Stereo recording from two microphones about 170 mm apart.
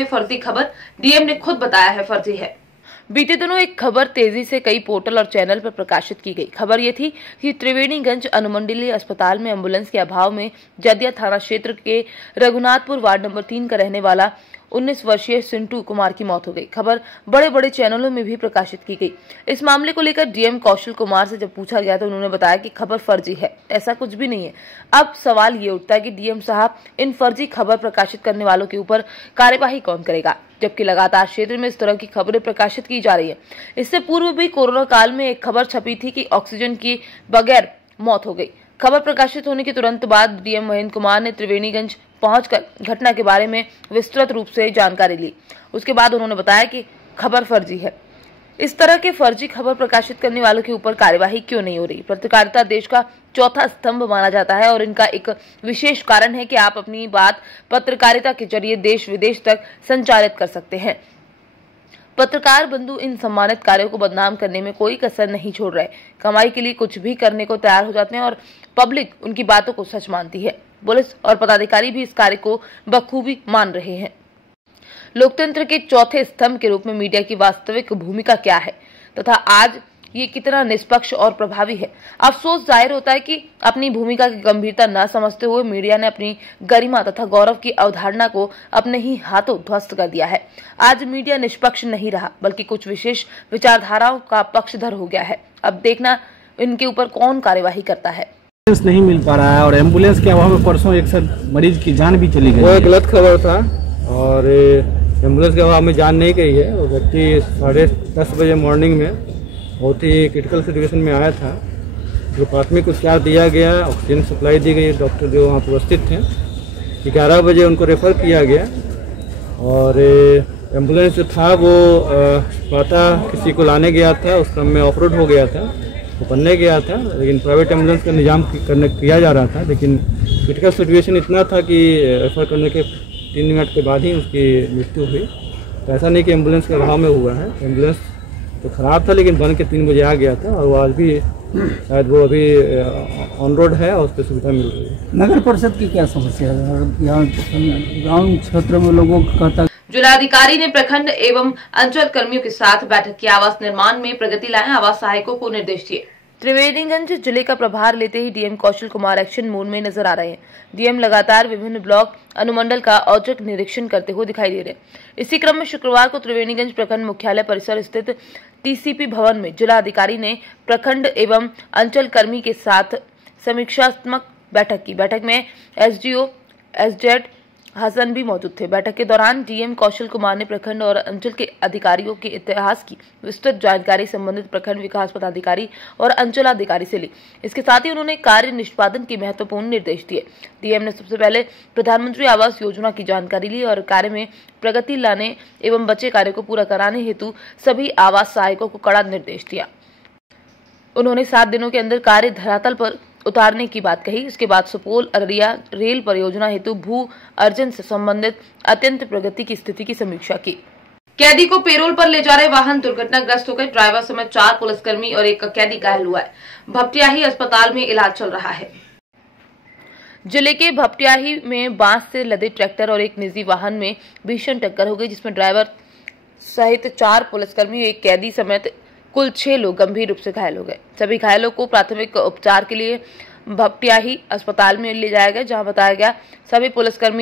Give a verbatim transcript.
फर्जी खबर डीएम ने खुद बताया है फर्जी है। बीते दिनों एक खबर तेजी से कई पोर्टल और चैनल पर प्रकाशित की गई। खबर ये थी कि त्रिवेणीगंज अनुमंडलीय अस्पताल में एम्बुलेंस के अभाव में जदिया थाना क्षेत्र के रघुनाथपुर वार्ड नंबर तीन का रहने वाला उन्नीस वर्षीय सिंटू कुमार की मौत हो गई। खबर बड़े बड़े चैनलों में भी प्रकाशित की गई। इस मामले को लेकर डीएम कौशल कुमार से जब पूछा गया तो उन्होंने बताया कि खबर फर्जी है, ऐसा कुछ भी नहीं है। अब सवाल ये उठता है कि डीएम साहब इन फर्जी खबर प्रकाशित करने वालों के ऊपर कार्यवाही कौन करेगा, जबकि लगातार क्षेत्र में इस तरह की खबरें प्रकाशित की जा रही है। इससे पूर्व भी कोरोना काल में एक खबर छपी थी कि ऑक्सीजन के बगैर मौत हो गई। खबर प्रकाशित होने के तुरंत बाद डीएम महेंद्र कुमार ने त्रिवेणीगंज पहुंचकर घटना के बारे में विस्तृत रूप से जानकारी ली। उसके बाद उन्होंने बताया कि खबर फर्जी है। इस तरह के फर्जी खबर प्रकाशित करने वालों के ऊपर कार्यवाही क्यों नहीं हो रही? पत्रकारिता देश का चौथा स्तंभ माना जाता है और इनका एक विशेष कारण है कि आप अपनी बात पत्रकारिता के जरिए देश विदेश तक संचारित कर सकते हैं। पत्रकार बंधु इन सम्मानित कार्यों को बदनाम करने में कोई कसर नहीं छोड़ रहे। कमाई के लिए कुछ भी करने को तैयार हो जाते हैं और पब्लिक उनकी बातों को सच मानती है। पुलिस और पदाधिकारी भी इस कार्य को बखूबी मान रहे हैं। लोकतंत्र के चौथे स्तंभ के रूप में मीडिया की वास्तविक भूमिका क्या है तथा आज ये कितना निष्पक्ष और प्रभावी है? अफसोस जाहिर होता है कि अपनी भूमिका की गंभीरता न समझते हुए मीडिया ने अपनी गरिमा तथा गौरव की अवधारणा को अपने ही हाथों ध्वस्त कर दिया है। आज मीडिया निष्पक्ष नहीं रहा, बल्कि कुछ विशेष विचारधाराओं का पक्षधर हो गया है। अब देखना इनके ऊपर कौन कार्यवाही करता है। एम्बुलेंस नहीं मिल पा रहा है और एम्बुलेंस के अभाव में परसों एक मरीज की जान भी चली गई। वो एक गलत खबर था और एम्बुलेंस के अभाव में जान नहीं गई है। वो व्यक्ति साढ़े दस बजे मॉर्निंग में बहुत ही क्रिटिकल सिचुएशन में आया था। जो प्राथमिक उपचार दिया गया, ऑक्सीजन सप्लाई दी गई, डॉक्टर जो वहाँ उपस्थित थे ग्यारह बजे उनको रेफ़र किया गया और एम्बुलेंस जो था वो प्रातः किसी को लाने गया था, उस क्रम में ऑफ रोड हो गया था, वो बनने गया था, लेकिन प्राइवेट एम्बुलेंस का निजाम करने किया जा रहा था। लेकिन क्रिटिकल सिचुएशन इतना था कि रेफ़र करने के तीन मिनट के बाद ही उसकी मृत्यु हुई। तो ऐसा नहीं कि एम्बुलेंस के अभाव में हुआ है, एम्बुलेंस तो ख़राब था लेकिन बन के तीन बजे आ गया था और वो आज भी शायद वो अभी ऑन रोड है और उस पर सुविधा मिल रही है। नगर परिषद की क्या समस्या है? यहाँ गाँव क्षेत्र में लोगों को कहता जिलाधिकारी ने प्रखंड एवं अंचल कर्मियों के साथ बैठक की। आवास निर्माण में प्रगति लाएं, आवास सहायकों को निर्देश दिए। त्रिवेणीगंज जिले का प्रभार लेते ही DM Kaushal Kumar action mode में नजर आ रहे हैं। डीएम लगातार विभिन्न ब्लॉक अनुमंडल का औचक निरीक्षण करते हुए दिखाई दे रहे हैं। इसी क्रम में शुक्रवार को त्रिवेणीगंज प्रखंड मुख्यालय परिसर स्थित टीसीपी भवन में जिला अधिकारी ने प्रखंड एवं अंचल कर्मी के साथ समीक्षात्मक बैठक की। बैठक में एसडीओ एसजेड हसन भी मौजूद थे। बैठक के दौरान डीएम कौशल कुमार ने प्रखंड और अंचल के अधिकारियों के इतिहास की विस्तृत जानकारी संबंधित प्रखंड विकास पदाधिकारी और अंचलाधिकारी से ली। इसके साथ ही उन्होंने कार्य निष्पादन के महत्वपूर्ण निर्देश दिए। डीएम ने सबसे पहले प्रधानमंत्री आवास योजना की जानकारी ली और कार्य में प्रगति लाने एवं बचे कार्य को पूरा कराने हेतु सभी आवास सहायकों को कड़ा निर्देश दिया। उन्होंने सात दिनों के अंदर कार्य धरातल पर उतारने की बात कही। इसके बाद सुपौल अररिया रेल परियोजना हेतु भू अर्जन से संबंधित अत्यंत प्रगति की स्थिति की समीक्षा की। कैदी को पेरोल पर ले जा रहे वाहन दुर्घटनाग्रस्त हो गए। ड्राइवर समेत चार पुलिसकर्मी और एक कैदी घायल हुआ है। भपटियाही अस्पताल में इलाज चल रहा है। जिले के भपटियाही में बांस से लदे ट्रैक्टर और एक निजी वाहन में भीषण टक्कर हो गई, जिसमें ड्राइवर सहित चार पुलिसकर्मी, एक कैदी समेत कुल छह लोग गंभीर रूप से घायल हो गए। सभी घायलों को प्राथमिक उपचार के लिए भपटियाही अस्पताल में ले जाया गया, जहां बताया गया सभी पुलिसकर्मी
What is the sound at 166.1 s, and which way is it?
A woman's voice, 5° left (ahead or behind).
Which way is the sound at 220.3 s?
5° left (ahead or behind).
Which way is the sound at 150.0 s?
5° left (ahead or behind).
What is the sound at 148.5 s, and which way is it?
Speech, centre (ahead or behind).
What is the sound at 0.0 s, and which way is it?
A woman's voice, 5° left (ahead or behind).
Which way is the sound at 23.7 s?
15° left (ahead or behind).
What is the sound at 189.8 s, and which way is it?
A woman's voice, 10° left (ahead or behind).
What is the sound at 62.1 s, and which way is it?
A woman's voice, 10° left (ahead or behind).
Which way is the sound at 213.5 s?
5° left (ahead or behind).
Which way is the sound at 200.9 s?
10° left (ahead or behind).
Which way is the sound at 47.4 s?
15° left (ahead or behind).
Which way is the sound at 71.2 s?
10° left (ahead or behind).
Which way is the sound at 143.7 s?
60° left (ahead or behind).